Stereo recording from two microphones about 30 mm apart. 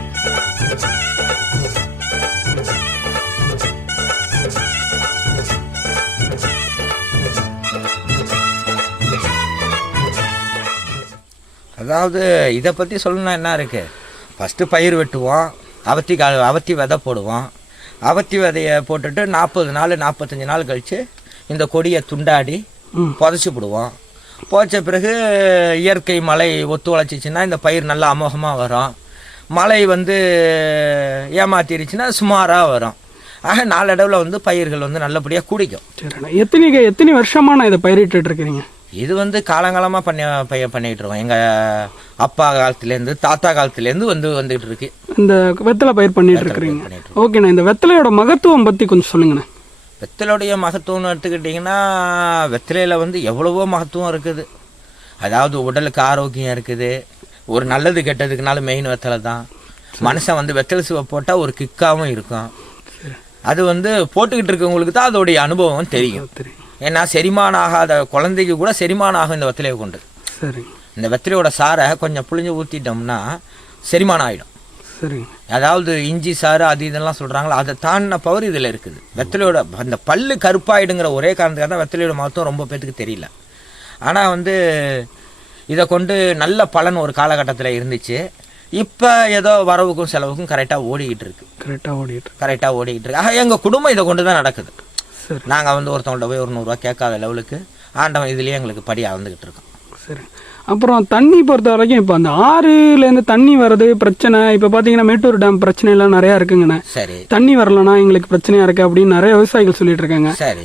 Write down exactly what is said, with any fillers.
அதாவது இதை பற்றி சொல்லணும்னா என்ன இருக்குது, ஃபஸ்ட்டு பயிர் வெட்டுவோம், அவத்தி கா அவத்தி விதை போடுவோம். அவத்தி விதையை போட்டுட்டு நாற்பது நாள் நாற்பத்தஞ்சி நாள் கழித்து இந்த கொடியை துண்டாடி புதைச்சி விடுவோம். புதைச்ச பிறகு இயற்கை மழை ஒத்து உழைச்சிச்சின்னா இந்த பயிர் நல்லா அமோகமாக வரும். மழை வந்து ஏமாத்திருச்சுன்னா சுமாராக வரும். ஆக நாளடைவில் வந்து பயிர்கள் வந்து நல்லபடியாக குடிக்கும். சரிண்ணா, எத்தனை எத்தனை வருஷமாக நான் இதை பயிரிட்டு இருக்கிறீங்க? இது வந்து காலங்காலமாக பண்ணி பைய பண்ணிகிட்டு இருக்கோம். எங்கள் அப்பா காலத்துலேருந்து தாத்தா காலத்துலேருந்து வந்து வந்துகிட்டு இருக்கு இந்த வெத்தலை பயிர் பண்ணிட்டு இருக்கிறீங்க. ஓகேண்ணா, இந்த வெத்தலையோட மகத்துவம் பற்றி கொஞ்சம் சொல்லுங்கண்ணா. வெத்தலையுடைய மகத்துவம்னு எடுத்துக்கிட்டிங்கன்னா வெத்தலையில் வந்து எவ்வளவோ மகத்துவம் இருக்குது. அதாவது உடலுக்கு ஆரோக்கியம் இருக்குது. ஒரு நல்லது கெட்டதுக்குனாலும் மெயின் வெத்தலை தான். மனுஷன் வந்து வெத்தலை சிவ போட்டால் ஒரு கிக்காகவும் இருக்கும். அது வந்து போட்டுக்கிட்டு இருக்கவங்களுக்கு தான் அதோடைய அனுபவம் தெரியும். ஏன்னா செரிமானம் ஆகாத குழந்தைக்கு கூட செரிமானம் ஆகும் இந்த வெத்தலையை கொண்டு. சரி, இந்த வெத்தலையோட சாரை கொஞ்சம் புளிஞ்சு ஊற்றிட்டோம்னா செரிமானம் ஆகிடும். சரி, அதாவது இஞ்சி சாறு அது இதெல்லாம் சொல்கிறாங்களா, அதை தாண்டின பவர் இதில் இருக்குது. வெத்தலையோட அந்த பல்லு கருப்பாயிடுங்கிற ஒரே காரணத்துக்காக தான் வெத்தலையோட மகத்துவம் ரொம்ப பேருக்கு தெரியல. ஆனால் வந்து இதை கொண்டு நல்ல பலன் ஒரு காலகட்டத்தில் இருந்துச்சு. இப்போ ஏதோ வரவுக்கும் செலவுக்கும் கரெக்டாக ஓடிக்கிட்டு இருக்கு. கரெக்டாக ஓடிக்கிட்டு கரெக்டாக ஓடிக்கிட்டு இருக்கு. ஆக எங்கள் குடும்பம் இதை கொண்டு தான் நடக்குது. நாங்கள் வந்து ஒருத்தவங்கள்ட்ட போய் ஒரு நூறுரூவா கேட்காத லெவலுக்கு ஆண்டவன் இதுலேயே எங்களுக்கு படியாக வந்துக்கிட்டு இருக்கோம். சரி, அப்புறம் தண்ணி பொறுத்த வரைக்கும் இப்போ அந்த ஆறுலேருந்து தண்ணி வர்றது பிரச்சனை. இப்போ பார்த்தீங்கன்னா மேட்டூர் டேம் பிரச்சனை எல்லாம் நிறையா இருக்குங்கண்ணே. சரி, தண்ணி வரலன்னா எங்களுக்கு பிரச்சனையாக இருக்குது அப்படின்னு நிறைய விவசாயிகள் சொல்லிட்டு இருக்காங்க. சரி,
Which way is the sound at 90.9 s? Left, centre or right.
Centre.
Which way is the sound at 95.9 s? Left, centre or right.
Left.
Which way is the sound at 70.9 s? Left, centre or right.
Centre.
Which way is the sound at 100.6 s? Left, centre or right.
Left.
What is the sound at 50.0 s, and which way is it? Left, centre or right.
Speech, centre.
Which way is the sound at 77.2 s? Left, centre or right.
Centre.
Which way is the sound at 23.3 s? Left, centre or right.
Centre.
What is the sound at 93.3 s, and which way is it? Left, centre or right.
Speech, centre.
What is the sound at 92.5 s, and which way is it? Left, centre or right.
Speech, centre.